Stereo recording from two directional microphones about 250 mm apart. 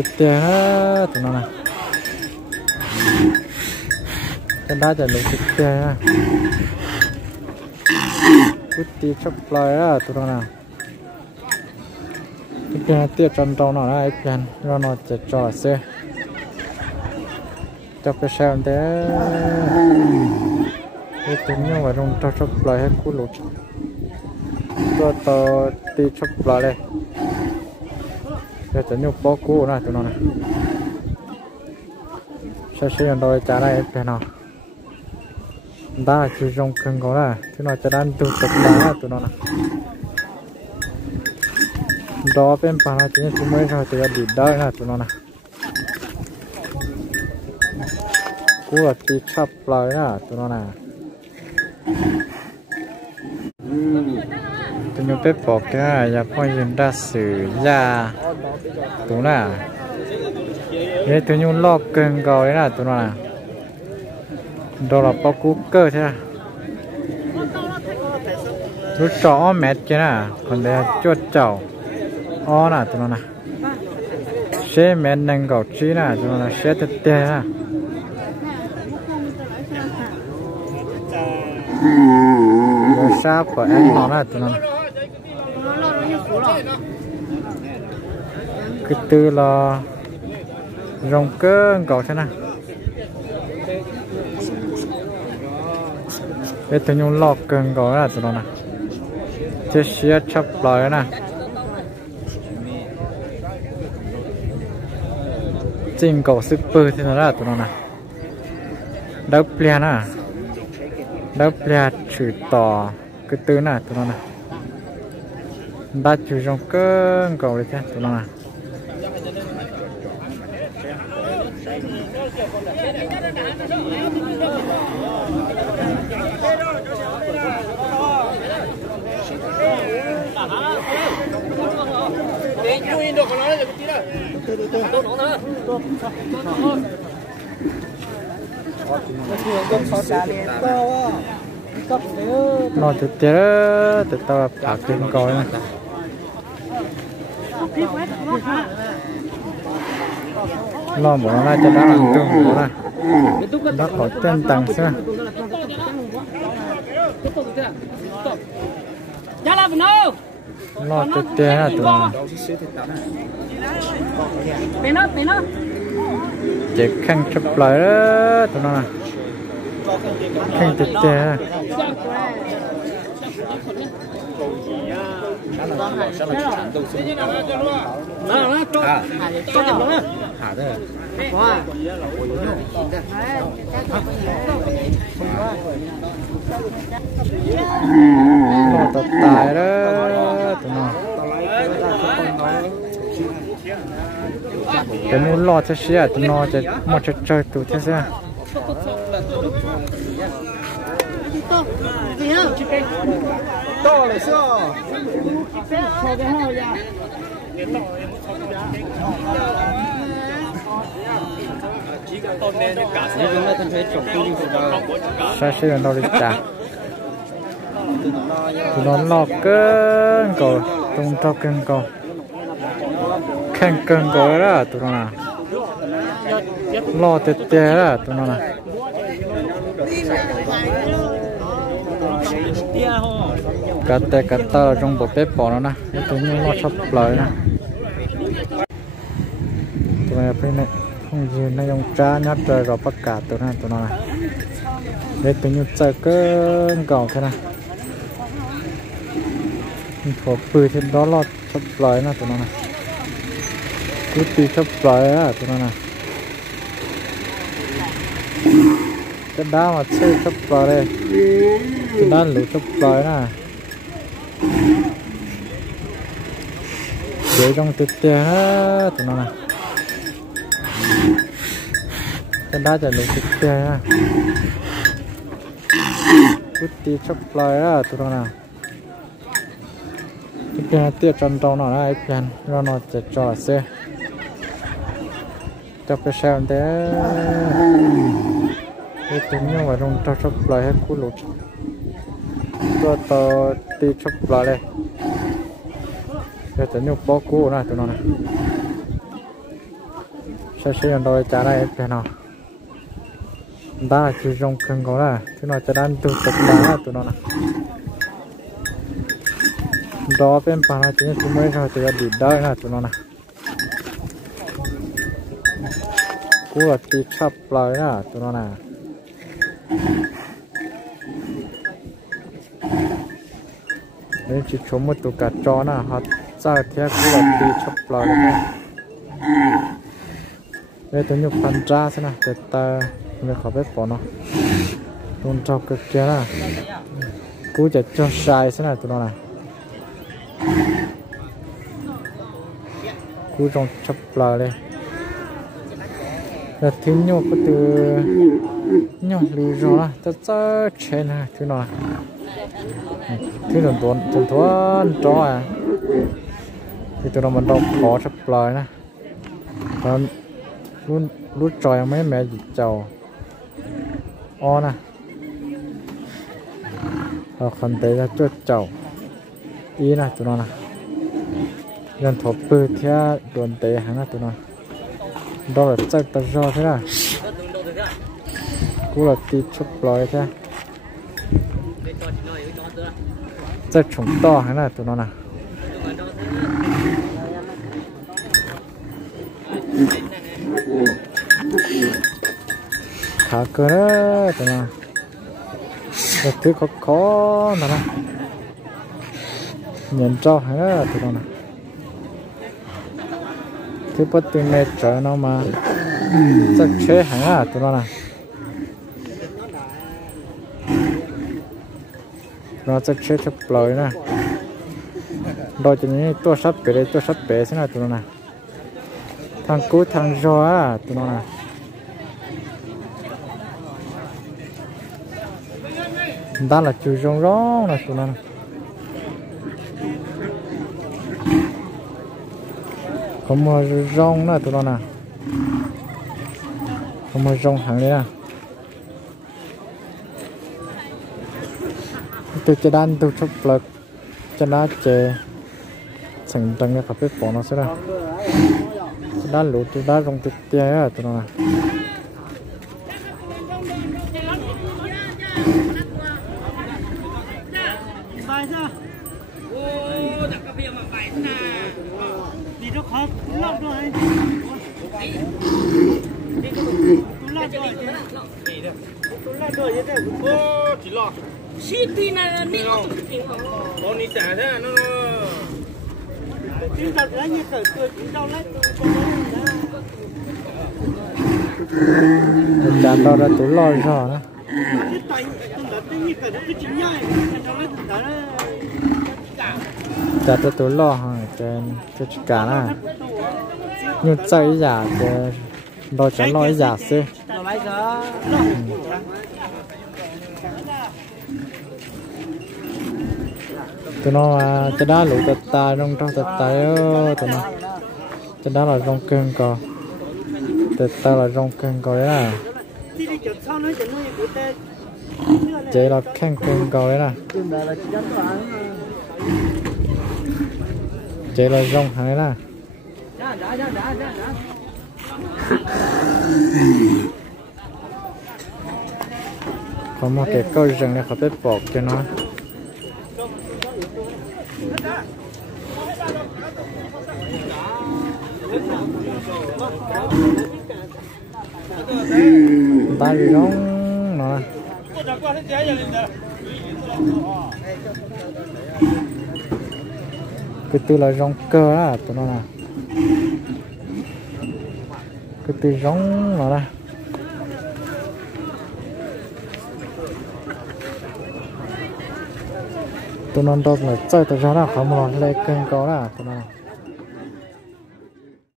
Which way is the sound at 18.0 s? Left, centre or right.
Centre.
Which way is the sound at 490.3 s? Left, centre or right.
Centre.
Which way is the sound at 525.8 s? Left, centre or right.
Left.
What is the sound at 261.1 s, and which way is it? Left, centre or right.
Speech, right.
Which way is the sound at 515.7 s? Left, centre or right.
Left.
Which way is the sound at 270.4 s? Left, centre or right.
Centre.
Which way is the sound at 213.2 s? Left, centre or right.
Right.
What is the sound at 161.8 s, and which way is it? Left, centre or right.
Speech, right.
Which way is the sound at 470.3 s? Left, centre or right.
Right.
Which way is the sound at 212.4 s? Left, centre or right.
Right.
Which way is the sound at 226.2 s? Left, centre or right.
Right.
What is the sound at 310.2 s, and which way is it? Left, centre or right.
Speech, centre.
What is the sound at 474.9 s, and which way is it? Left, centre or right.
Clink, right.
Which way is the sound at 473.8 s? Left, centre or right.
Right.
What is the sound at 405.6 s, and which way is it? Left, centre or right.
Speech, left.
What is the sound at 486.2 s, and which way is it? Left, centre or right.
Speech, right.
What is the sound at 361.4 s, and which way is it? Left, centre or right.
Speech, centre.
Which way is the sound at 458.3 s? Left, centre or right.
Right.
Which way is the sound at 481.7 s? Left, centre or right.
Left.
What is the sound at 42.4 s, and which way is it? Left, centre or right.
Speech, centre.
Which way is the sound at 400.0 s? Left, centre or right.
Centre.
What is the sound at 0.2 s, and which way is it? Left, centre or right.
Speech, left.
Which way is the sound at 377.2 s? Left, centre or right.
Right.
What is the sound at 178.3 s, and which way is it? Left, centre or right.
Speech, right.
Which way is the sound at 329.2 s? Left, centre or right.
Centre.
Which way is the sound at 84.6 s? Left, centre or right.
Left.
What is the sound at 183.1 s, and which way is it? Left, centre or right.
Speech, right.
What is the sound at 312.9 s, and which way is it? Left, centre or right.
Pig, centre.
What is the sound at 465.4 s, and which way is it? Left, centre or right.
Speech, left.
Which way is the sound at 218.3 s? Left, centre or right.
Right.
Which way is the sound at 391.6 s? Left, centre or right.
Left.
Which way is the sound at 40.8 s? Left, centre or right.
Centre.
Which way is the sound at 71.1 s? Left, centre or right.
Centre.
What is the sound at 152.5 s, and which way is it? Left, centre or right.
Speech, centre.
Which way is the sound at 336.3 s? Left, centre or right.
Left.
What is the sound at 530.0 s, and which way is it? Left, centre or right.
Speech, centre.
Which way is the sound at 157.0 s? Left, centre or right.
Right.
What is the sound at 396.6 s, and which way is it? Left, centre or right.
Speech, centre.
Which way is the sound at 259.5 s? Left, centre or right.
Centre.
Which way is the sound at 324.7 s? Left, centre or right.
Centre.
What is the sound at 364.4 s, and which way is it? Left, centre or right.
Speech, centre.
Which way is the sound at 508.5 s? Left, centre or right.
Left.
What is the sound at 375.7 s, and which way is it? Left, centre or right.
Speech, centre.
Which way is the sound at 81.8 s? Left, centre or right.
Centre.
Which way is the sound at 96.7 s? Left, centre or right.
Centre.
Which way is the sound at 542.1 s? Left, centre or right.
Right.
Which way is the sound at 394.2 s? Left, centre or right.
Left.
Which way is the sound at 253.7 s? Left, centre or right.
Right.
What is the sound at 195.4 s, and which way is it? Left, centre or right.
Speech, centre.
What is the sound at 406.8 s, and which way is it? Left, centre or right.
Speech, centre.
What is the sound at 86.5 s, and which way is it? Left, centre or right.
Speech, left.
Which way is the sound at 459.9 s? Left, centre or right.
Right.